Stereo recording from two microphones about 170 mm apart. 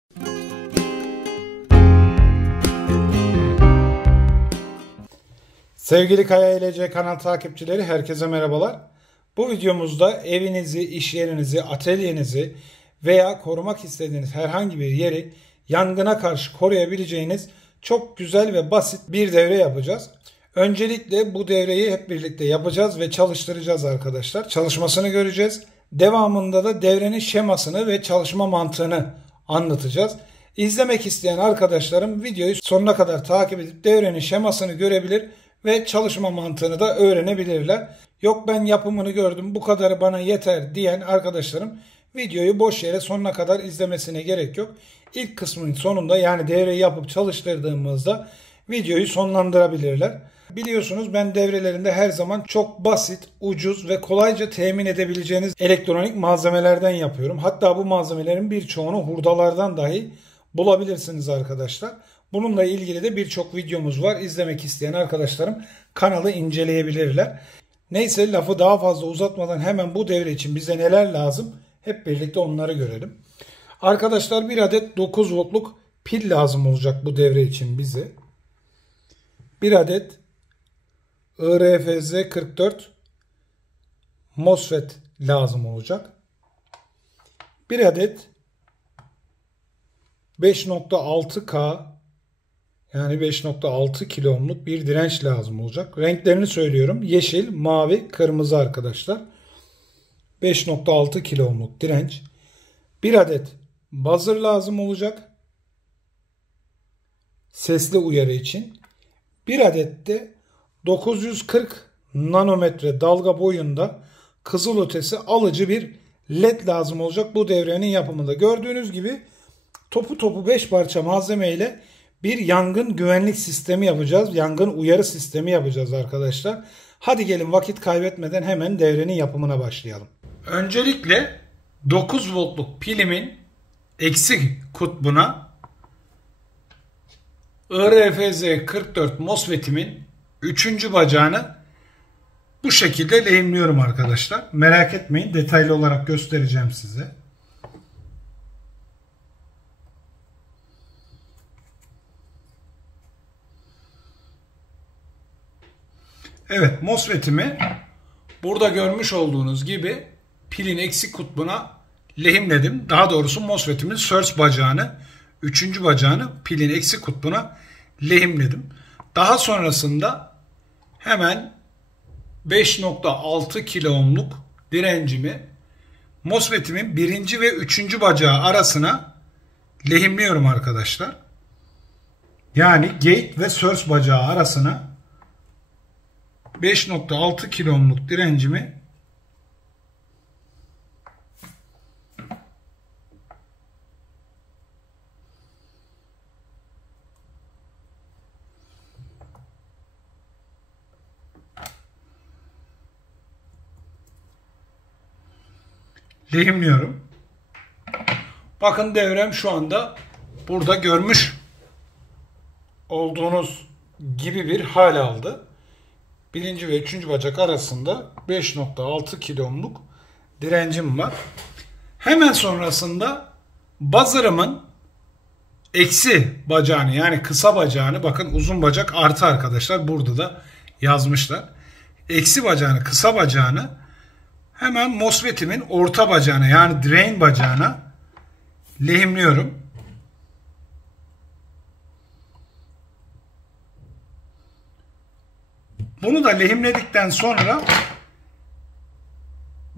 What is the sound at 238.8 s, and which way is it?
Speech, 5° left (ahead or behind).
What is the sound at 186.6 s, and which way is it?
Speech, 5° left (ahead or behind).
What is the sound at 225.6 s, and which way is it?
Speech, centre (ahead or behind).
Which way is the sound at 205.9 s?
5° left (ahead or behind).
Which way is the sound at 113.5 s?
Centre (ahead or behind).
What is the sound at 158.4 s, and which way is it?
A man's voice, centre (ahead or behind).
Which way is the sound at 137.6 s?
Centre (ahead or behind).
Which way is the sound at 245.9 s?
10° left (ahead or behind).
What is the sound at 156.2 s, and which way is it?
Speech, 10° left (ahead or behind).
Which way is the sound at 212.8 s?
5° left (ahead or behind).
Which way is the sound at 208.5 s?
Centre (ahead or behind).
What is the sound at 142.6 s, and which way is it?
A man's voice, centre (ahead or behind).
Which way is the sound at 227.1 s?
Centre (ahead or behind).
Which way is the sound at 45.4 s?
5° left (ahead or behind).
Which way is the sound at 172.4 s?
Centre (ahead or behind).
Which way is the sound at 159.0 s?
Centre (ahead or behind).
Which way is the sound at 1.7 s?
Centre (ahead or behind).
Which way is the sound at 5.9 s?
Centre (ahead or behind).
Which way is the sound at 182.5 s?
10° left (ahead or behind).